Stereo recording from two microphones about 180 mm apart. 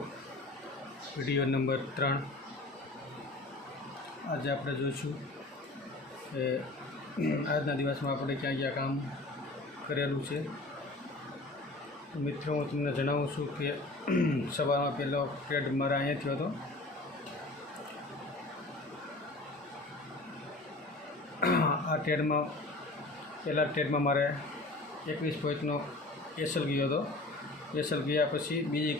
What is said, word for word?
Video number ત્રણ. આજે આપણે જોઈશું કે આજના દિવસમાં આપણે ક્યાં ક્યાં કામ કરેલું છે. મિત્રો, હું તમને જણાવું છું કે સવારમાં પહેલો પેડ મારા અહીંયા થયો હતો. આ ટેડમાં પહેલાં ટેડમાં મારે એકવીસ પોઈન્ટનો એસલ ગયો હતો. એસલ ગયા પછી બીજી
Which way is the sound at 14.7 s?
50° left (ahead or behind).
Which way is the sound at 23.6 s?
45° left (ahead or behind).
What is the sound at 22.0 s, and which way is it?
Speech, 55° left (ahead or behind).